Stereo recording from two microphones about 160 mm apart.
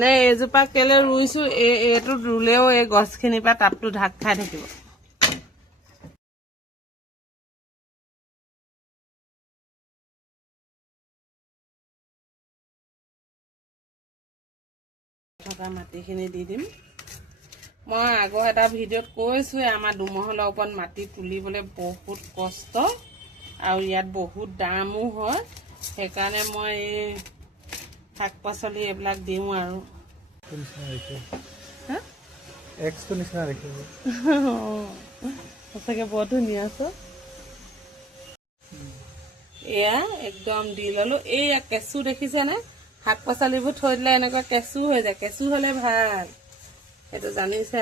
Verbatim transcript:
এইজোপা কেলে ৰুইছো এইটো ৰুলেও এই গছখিনিৰ পৰা তাপটো ঢাক খাই থাকিব। থকা মাটিখিনি দি দিম। মই আগৰ এটা ভিডিঅ'ত কৈছোৱে আমাৰ দুমহলৰ ওপৰত মাটি তুলিবলৈ বহুত কষ্ট আৰু ইয়াত বহুত দামো হয়, সেইকাৰণে মই শাক পাচলি এইবিলাক দিওঁ আৰু সঁচাকে বৰ ধুনীয়া আছে। এয়া একদম দি ললো। এইয়া কেঁচু দেখিছেনে? শাক পাচলিবোৰ থৈ দিলে এনেকুৱা কেঁচু হৈ যায়, কেঁচু হলে ভাল, সেইটো জানিছে।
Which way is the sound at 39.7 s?
35° right (ahead or behind).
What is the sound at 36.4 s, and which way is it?
Speech, 20° left (ahead or behind).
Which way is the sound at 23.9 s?
50° right (ahead or behind).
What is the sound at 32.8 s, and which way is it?
Speech, 10° right (ahead or behind).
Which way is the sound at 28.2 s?
40° right (ahead or behind).